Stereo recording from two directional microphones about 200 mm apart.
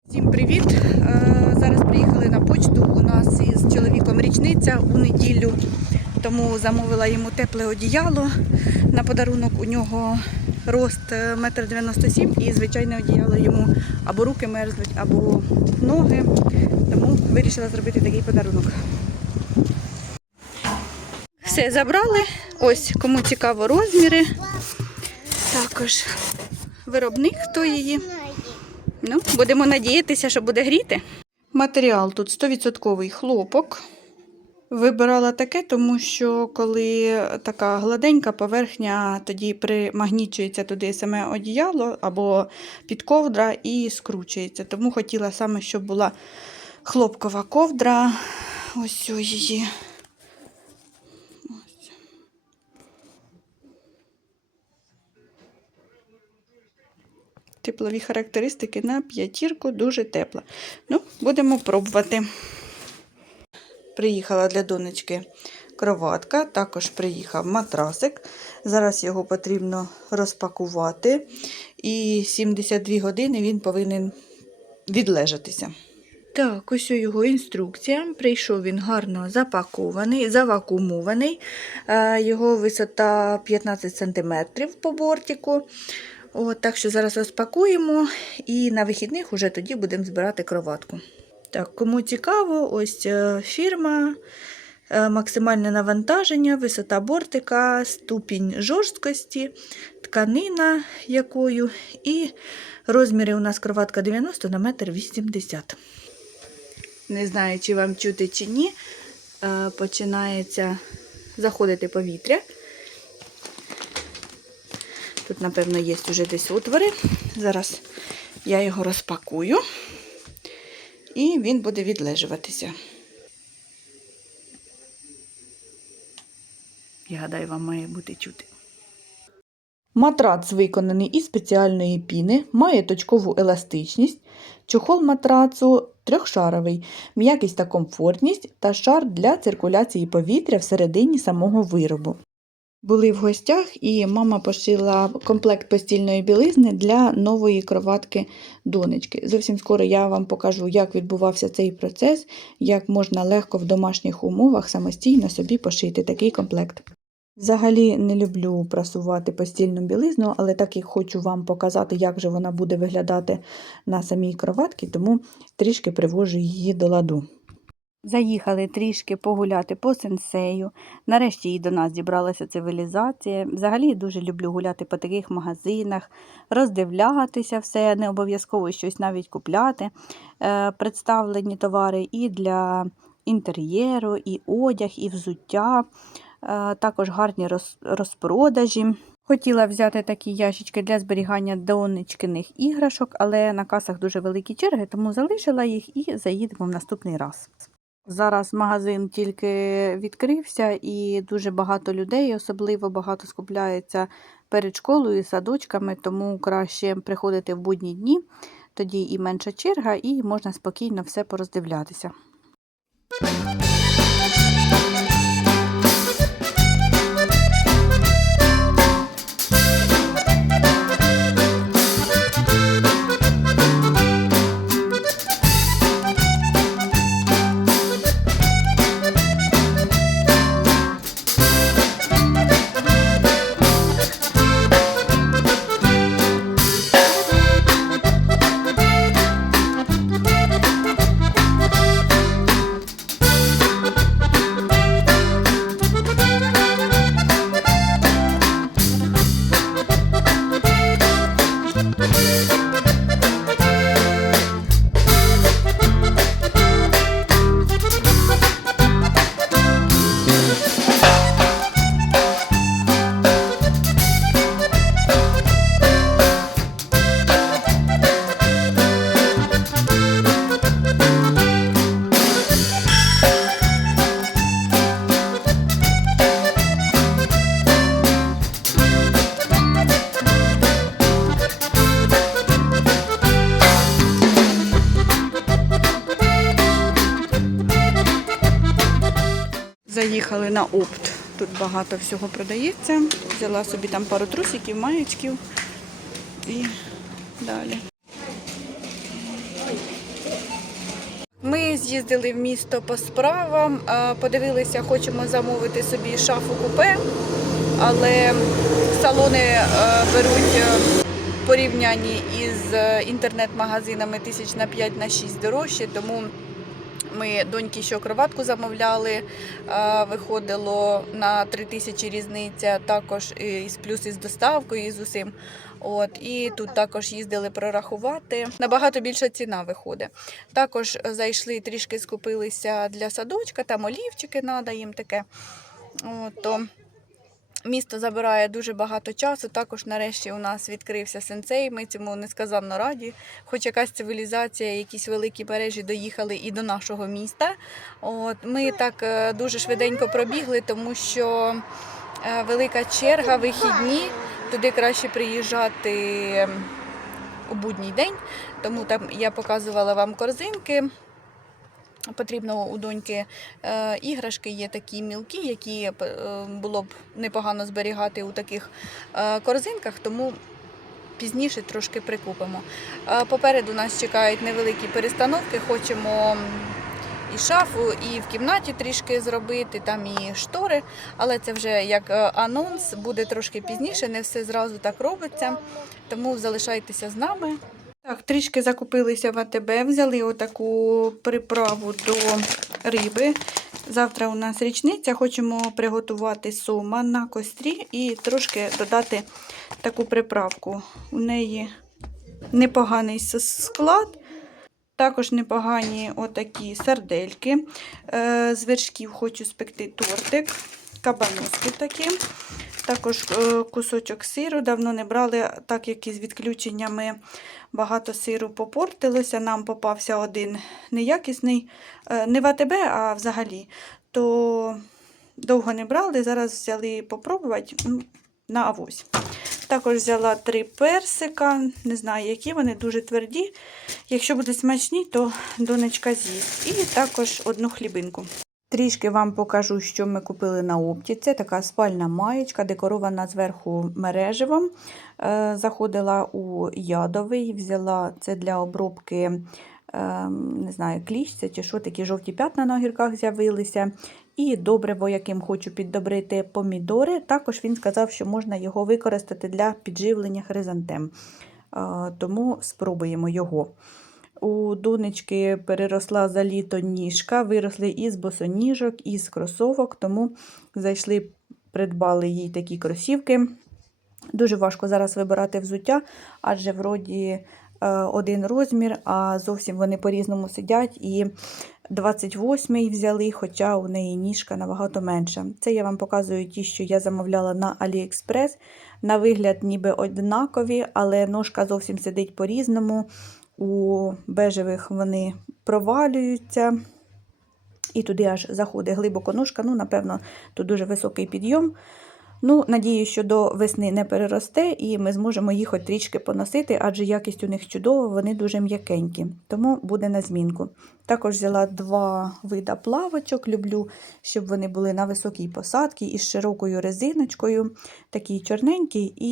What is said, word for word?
Всім привіт! Зараз приїхали на почту. У нас із чоловіком річниця у неділю, тому замовила йому тепле одіяло. На подарунок у нього рост метр дев'яносто сім і звичайне одіяло йому або руки мерзнуть, або ноги. Тому вирішила зробити такий подарунок. Все забрали. Ось, кому цікаво розміри. Також виробник, хто її. Ну, будемо надіятися, що буде гріти. Матеріал тут сто відсотків хлопок. Вибирала таке, тому що коли така гладенька поверхня, тоді примагнічується туди саме одіяло або підковдра і скручується. Тому хотіла саме, щоб була хлопкова ковдра. Ось її. Ось. Теплові характеристики на п'ятірку, дуже тепла. Ну, будемо пробувати. Приїхала для донечки кроватка, також приїхав матрасик. Зараз його потрібно розпакувати. І сімдесят дві години він повинен відлежатися. Так, ось його інструкція. Прийшов він гарно запакований, завакуумований. Його висота п'ятнадцять сантиметрів по бортику. От, так що зараз розпакуємо і на вихідних уже тоді будемо збирати кроватку. Так, кому цікаво, ось фірма, максимальне навантаження, висота бортика, ступінь жорсткості, тканина якою і розміри у нас кроватка дев'яносто на метр вісімдесят. Не знаю, чи вам чути, чи ні, починається заходити повітря. Тут, напевно, є вже десь отвори. Зараз я його розпакую. І він буде відлежуватися. Я гадаю, вам має бути чути. Матрац виконаний із спеціальної піни, має точкову еластичність. Чохол матрацу трьохшаровий, м'якість та комфортність та шар для циркуляції повітря всередині самого виробу. Були в гостях і мама пошила комплект постільної білизни для нової кроватки донечки. Зовсім скоро я вам покажу, як відбувався цей процес, як можна легко в домашніх умовах самостійно собі пошити такий комплект. Взагалі не люблю прасувати постільну білизну, але так як хочу вам показати, як же вона буде виглядати на самій кроватці, тому трішки привожу її до ладу. Заїхали трішки погуляти по сенсею. Нарешті і до нас зібралася цивілізація. Взагалі дуже люблю гуляти по таких магазинах, роздивлятися все, не обов'язково щось навіть купляти. Е, представлені товари і для інтер'єру, і одяг, і взуття. Е, також гарні роз, розпродажі. Хотіла взяти такі ящички для зберігання донечкиних іграшок, але на касах дуже великі черги, тому залишила їх і заїдемо в наступний раз. Зараз магазин тільки відкрився і дуже багато людей, особливо багато скупляється перед школою і садочками, тому краще приходити в будні дні, тоді і менша черга, і можна спокійно все пороздивлятися. Заїхали на опт. Тут багато всього продається. Взяла собі там пару трусиків, маєчків і далі. Ми з'їздили в місто по справам, подивилися, хочемо замовити собі шафу-купе, але салони беруть в порівнянні із інтернет-магазинами тисяч на п'ять на шість дорожче, тому ми доньки ще кроватку замовляли, виходило на три тисячі різниця, також із плюс із доставкою, і з усім. От, і тут також їздили прорахувати. Набагато більша ціна виходить. Також зайшли, трішки скупилися для садочка, там олівчики треба їм таке. От, то місто забирає дуже багато часу. Також нарешті у нас відкрився сенсей, ми цьому несказанно раді. Хоч якась цивілізація, якісь великі мережі доїхали і до нашого міста. От, ми так дуже швиденько пробігли, тому що велика черга, вихідні. Туди краще приїжджати у будній день, тому там я показувала вам корзинки. Потрібно у доньки е, іграшки є такі мілкі, які е, було б непогано зберігати у таких е, корзинках, тому пізніше трошки прикупимо. Е, попереду нас чекають невеликі перестановки, хочемо і шафу, і в кімнаті трішки зробити, там і штори, але це вже як анонс, буде трошки пізніше, не все зразу так робиться, тому залишайтеся з нами. Так, трішки закупилися в АТБ, взяли отаку приправу до риби. Завтра у нас річниця, хочемо приготувати сома на кострі і трошки додати таку приправку. У неї непоганий склад. Також непогані отакі сардельки. З вершків хочу спекти тортик, кабаноски такі. Також кусочок сиру. Давно не брали, так як із відключеннями багато сиру попортилося. Нам попався один неякісний, не в АТБ, а взагалі. То довго не брали, зараз взяли попробувати ну, на авось. Також взяла три персика, не знаю, які вони, дуже тверді. Якщо будуть смачні, то донечка з'їсть. І також одну хлібинку. Трішки вам покажу, що ми купили на опті. Це така спальна маєчка, декорована зверху мереживом. Заходила у Ядовий, взяла це для обробки, не знаю, кліщ це чи що, такі жовті п'ятна на огірках з'явилися. І добриво, яким хочу піддобрити помідори. Також він сказав, що можна його використати для підживлення хризантем. Тому спробуємо його. У донечки переросла за літо ніжка, виросли із босоніжок, із кросовок, тому зайшли, придбали їй такі кросівки. Дуже важко зараз вибирати взуття, адже вроді один розмір, а зовсім вони по-різному сидять. І двадцять восьмий взяли, хоча у неї ніжка набагато менша. Це я вам показую ті, що я замовляла на Аліекспрес. На вигляд ніби однакові, але ножка зовсім сидить по-різному. У бежевих вони провалюються, і туди аж заходить глибоко ножка. Ну, напевно, тут дуже високий підйом. Ну, надію, що до весни не переросте, і ми зможемо їх хоч трішки поносити, адже якість у них чудова, вони дуже м'якенькі. Тому буде на змінку. Також взяла два вида плавочок. Люблю, щоб вони були на високій посадці із широкою резиночкою. Такий чорненький і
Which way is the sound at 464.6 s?
5° right (ahead or behind).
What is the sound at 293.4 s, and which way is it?
A woman's voice, centre (ahead or behind).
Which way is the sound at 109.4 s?
25° right (ahead or behind).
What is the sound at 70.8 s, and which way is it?
Speech, 15° left (ahead or behind).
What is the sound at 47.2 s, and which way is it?
Speech, centre (ahead or behind).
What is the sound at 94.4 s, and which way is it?
Speech, 5° right (ahead or behind).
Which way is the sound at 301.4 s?
5° left (ahead or behind).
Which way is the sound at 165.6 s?
20° right (ahead or behind).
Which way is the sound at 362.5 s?
15° right (ahead or behind).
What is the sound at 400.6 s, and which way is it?
Speech, 10° right (ahead or behind).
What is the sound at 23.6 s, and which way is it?
Speech, centre (ahead or behind).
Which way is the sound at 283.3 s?
Centre (ahead or behind).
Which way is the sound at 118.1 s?
5° right (ahead or behind).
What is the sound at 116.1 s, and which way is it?
Speech, 10° right (ahead or behind).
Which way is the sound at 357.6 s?
5° left (ahead or behind).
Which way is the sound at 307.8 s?
5° left (ahead or behind).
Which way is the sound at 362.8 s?
5° left (ahead or behind).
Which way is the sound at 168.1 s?
10° right (ahead or behind).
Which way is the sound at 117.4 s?
Centre (ahead or behind).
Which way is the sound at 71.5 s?
5° left (ahead or behind).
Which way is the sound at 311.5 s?
5° left (ahead or behind).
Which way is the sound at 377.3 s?
5° left (ahead or behind).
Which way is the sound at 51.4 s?
5° right (ahead or behind).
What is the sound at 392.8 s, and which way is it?
Speech, centre (ahead or behind).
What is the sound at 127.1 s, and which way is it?
Speech, centre (ahead or behind).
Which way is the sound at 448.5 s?
10° right (ahead or behind).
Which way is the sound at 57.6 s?
Centre (ahead or behind).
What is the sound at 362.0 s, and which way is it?
Speech, 5° left (ahead or behind).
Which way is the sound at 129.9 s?
20° right (ahead or behind).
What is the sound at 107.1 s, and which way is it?
Speech, 20° right (ahead or behind).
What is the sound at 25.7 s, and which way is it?
Speech, 5° left (ahead or behind).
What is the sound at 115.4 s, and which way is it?
Speech, 20° right (ahead or behind).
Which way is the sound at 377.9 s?
5° left (ahead or behind).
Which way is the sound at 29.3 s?
5° right (ahead or behind).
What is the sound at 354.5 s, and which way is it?
Speech, 5° left (ahead or behind).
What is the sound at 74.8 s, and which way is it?
Speech, 10° left (ahead or behind).